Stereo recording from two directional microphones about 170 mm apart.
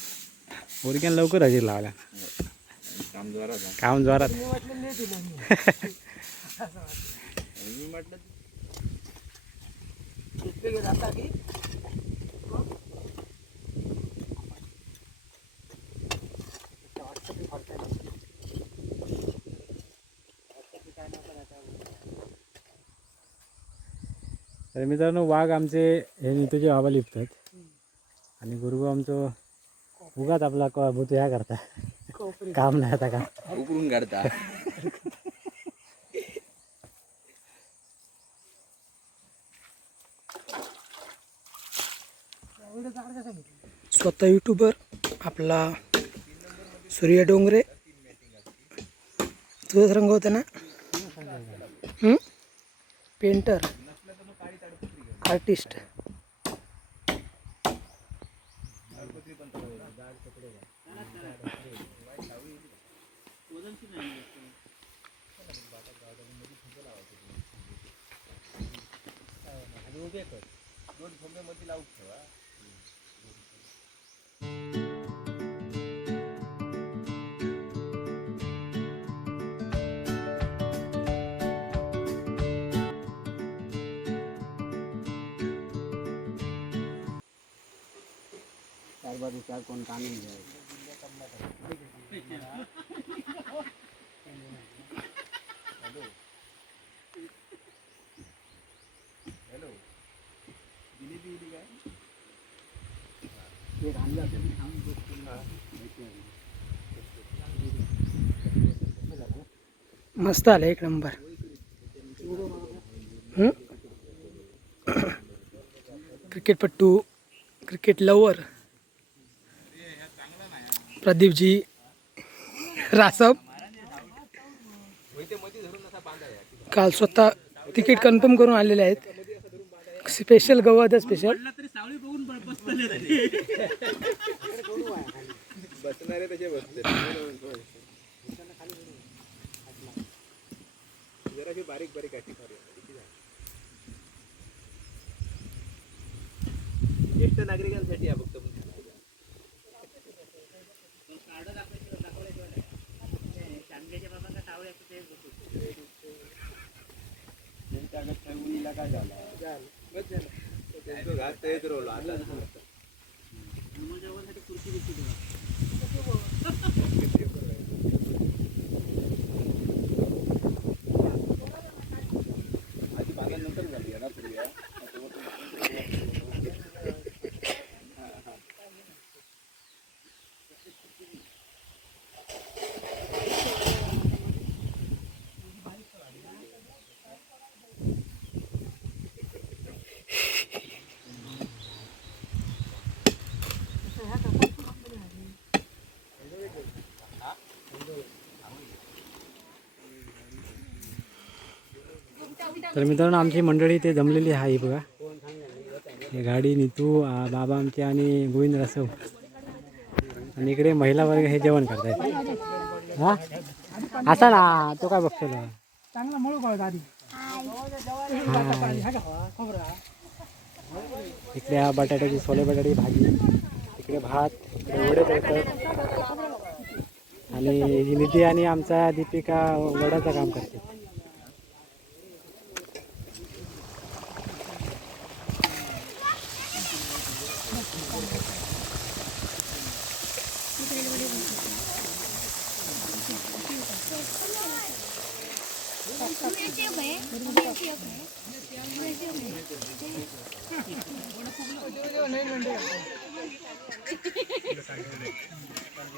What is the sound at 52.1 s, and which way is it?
Speech, 5° right (ahead or behind).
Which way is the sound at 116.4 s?
Centre (ahead or behind).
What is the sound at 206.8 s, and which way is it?
Speech, 20° right (ahead or behind).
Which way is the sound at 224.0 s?
Centre (ahead or behind).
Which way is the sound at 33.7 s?
70° right (ahead or behind).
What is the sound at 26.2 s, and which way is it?
Speech, 20° right (ahead or behind).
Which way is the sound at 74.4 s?
Centre (ahead or behind).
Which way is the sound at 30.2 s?
25° right (ahead or behind).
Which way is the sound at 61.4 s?
5° left (ahead or behind).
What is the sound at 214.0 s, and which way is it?
Speech, 5° left (ahead or behind).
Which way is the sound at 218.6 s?
65° left (ahead or behind).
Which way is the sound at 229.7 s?
15° left (ahead or behind).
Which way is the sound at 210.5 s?
Centre (ahead or behind).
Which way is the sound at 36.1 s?
35° right (ahead or behind).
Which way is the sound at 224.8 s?
45° left (ahead or behind).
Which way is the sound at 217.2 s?
15° right (ahead or behind).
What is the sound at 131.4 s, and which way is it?
Speech, 50° left (ahead or behind).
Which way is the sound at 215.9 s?
50° left (ahead or behind).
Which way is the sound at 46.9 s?
10° right (ahead or behind).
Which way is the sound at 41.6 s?
35° right (ahead or behind).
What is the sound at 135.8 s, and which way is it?
Speech, 65° left (ahead or behind).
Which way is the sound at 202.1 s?
55° right (ahead or behind).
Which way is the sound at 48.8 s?
65° right (ahead or behind).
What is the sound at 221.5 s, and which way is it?
Speech, 5° right (ahead or behind).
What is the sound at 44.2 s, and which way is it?
Speech, 5° right (ahead or behind).